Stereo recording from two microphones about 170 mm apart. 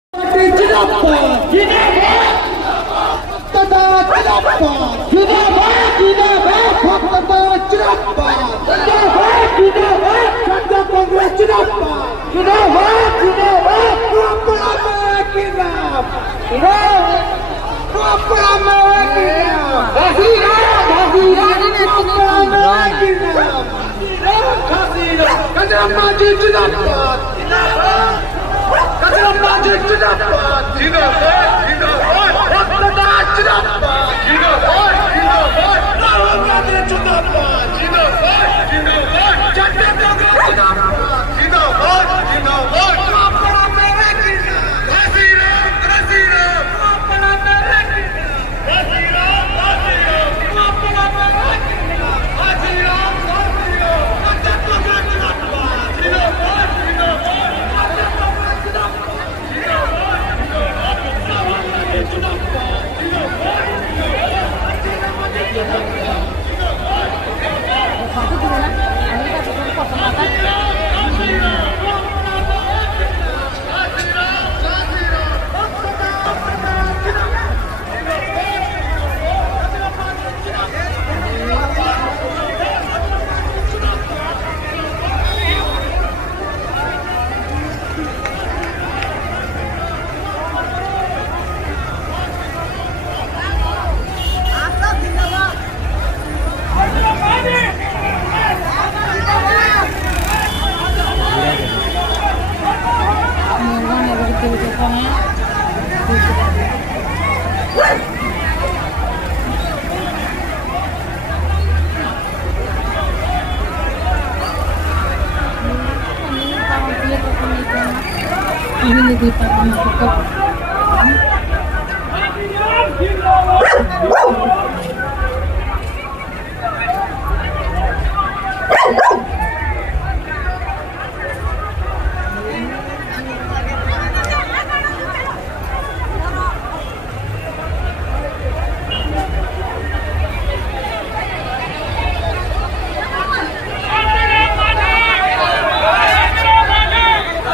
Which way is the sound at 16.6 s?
15° right (ahead or behind).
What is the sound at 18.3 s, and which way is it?
Speech, 25° right (ahead or behind).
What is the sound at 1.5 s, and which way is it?
Crowd, 45° right (ahead or behind).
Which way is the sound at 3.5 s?
30° right (ahead or behind).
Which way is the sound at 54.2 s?
40° left (ahead or behind).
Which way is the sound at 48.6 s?
55° left (ahead or behind).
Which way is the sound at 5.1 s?
30° right (ahead or behind).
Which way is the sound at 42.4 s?
25° left (ahead or behind).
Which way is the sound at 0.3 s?
25° right (ahead or behind).